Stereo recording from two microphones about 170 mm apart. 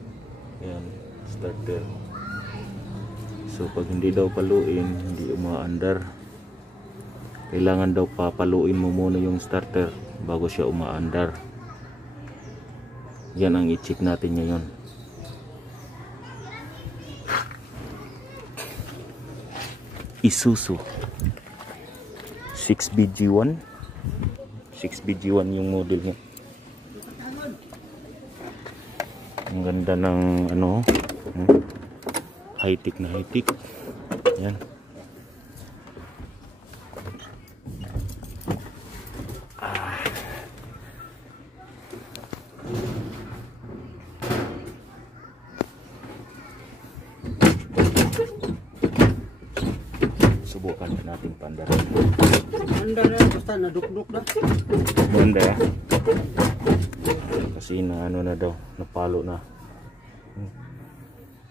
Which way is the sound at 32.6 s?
45° right (ahead or behind).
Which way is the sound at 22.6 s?
15° left (ahead or behind).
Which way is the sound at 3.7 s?
10° right (ahead or behind).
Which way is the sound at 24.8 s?
15° right (ahead or behind).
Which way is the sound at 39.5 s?
10° left (ahead or behind).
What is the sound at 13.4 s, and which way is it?
Speech, 5° right (ahead or behind).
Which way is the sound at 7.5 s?
10° right (ahead or behind).